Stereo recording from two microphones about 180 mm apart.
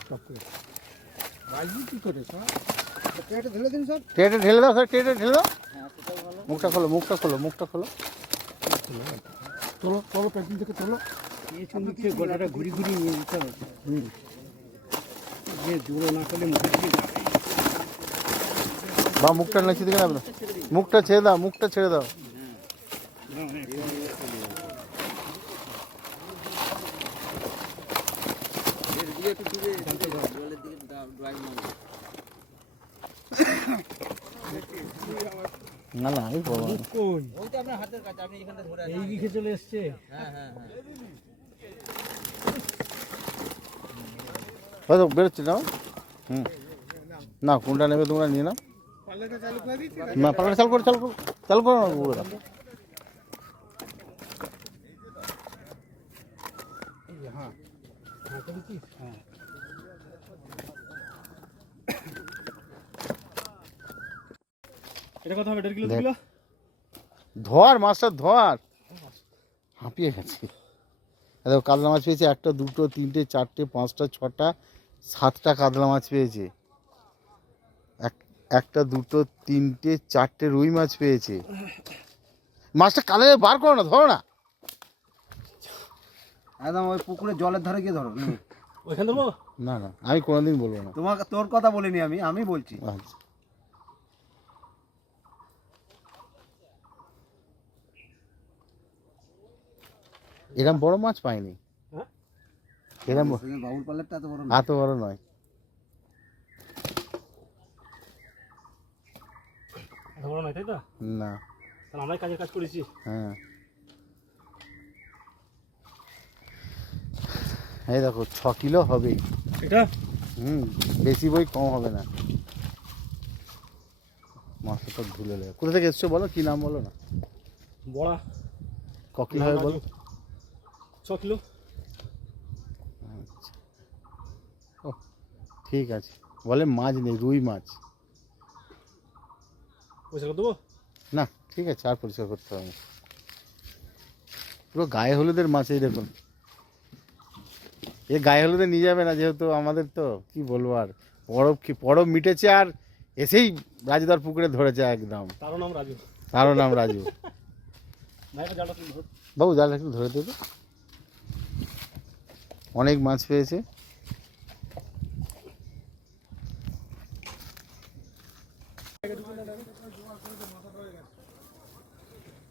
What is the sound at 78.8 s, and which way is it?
Speech, centre (ahead or behind).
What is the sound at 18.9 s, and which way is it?
Pigeon, 20° right (ahead or behind).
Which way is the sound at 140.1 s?
25° right (ahead or behind).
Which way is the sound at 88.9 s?
20° right (ahead or behind).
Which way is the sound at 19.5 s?
10° right (ahead or behind).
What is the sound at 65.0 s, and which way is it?
Speech, 55° right (ahead or behind).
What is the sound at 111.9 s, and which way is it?
Speech, 35° right (ahead or behind).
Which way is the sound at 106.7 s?
20° right (ahead or behind).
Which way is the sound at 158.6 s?
35° right (ahead or behind).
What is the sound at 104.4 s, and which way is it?
Speech, 15° left (ahead or behind).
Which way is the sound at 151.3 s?
10° left (ahead or behind).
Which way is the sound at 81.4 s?
55° right (ahead or behind).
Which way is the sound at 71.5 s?
20° left (ahead or behind).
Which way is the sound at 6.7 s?
15° right (ahead or behind).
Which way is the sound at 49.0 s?
60° right (ahead or behind).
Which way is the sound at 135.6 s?
15° left (ahead or behind).